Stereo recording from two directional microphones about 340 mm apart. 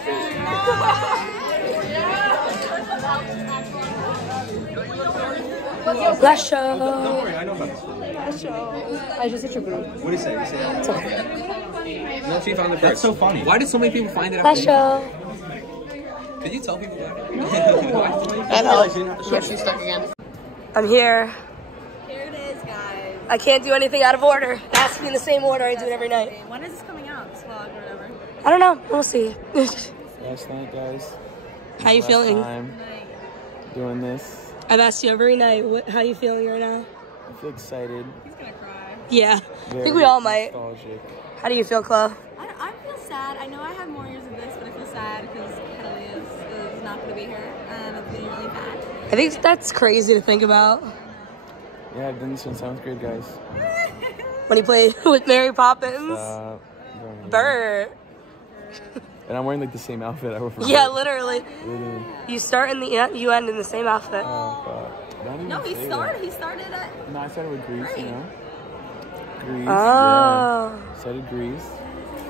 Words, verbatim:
Last show. Don't worry, I know about this one. Last show. I just hit your group. What do you say? You say that? It's okay. No, she found it first. That's so funny. Why did so many people find it? Last show. Can you tell people about it? No. I know. Yeah, she's stuck again. I'm here. Here it is, guys. I can't do anything out of order. It has to be in the same order I do it every night. When is this coming out? This vlog or whatever? I don't know. We'll see. Last night, guys. How you feeling? Time doing this. I've asked you every night, what, how you feeling right now? I feel excited. He's gonna cry. Yeah, Very I think we all might. Nostalgic. How do you feel, Chloe? I, I feel sad. I know I have more years of this, but I feel sad because Kelly is, is not gonna be here, and I'm feeling really bad. I think that's crazy to think about. Yeah, I've done this since seventh grade, guys. When he played with Mary Poppins. Uh, Bert. And I'm wearing like the same outfit I wore for Yeah, literally. literally. You start in the you end in the same outfit. Oh god. No, he started. That. He started at. No, I started with Grease. Great. You know. Grease. Oh. Yeah. Started Grease.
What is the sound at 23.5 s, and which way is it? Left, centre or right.
Speech, centre.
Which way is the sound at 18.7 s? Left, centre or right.
Centre.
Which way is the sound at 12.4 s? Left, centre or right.
Right.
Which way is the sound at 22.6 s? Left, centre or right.
Left.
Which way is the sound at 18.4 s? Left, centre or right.
Centre.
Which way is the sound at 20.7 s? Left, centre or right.
Centre.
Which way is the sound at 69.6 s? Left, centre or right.
Centre.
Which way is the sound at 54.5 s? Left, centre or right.
Centre.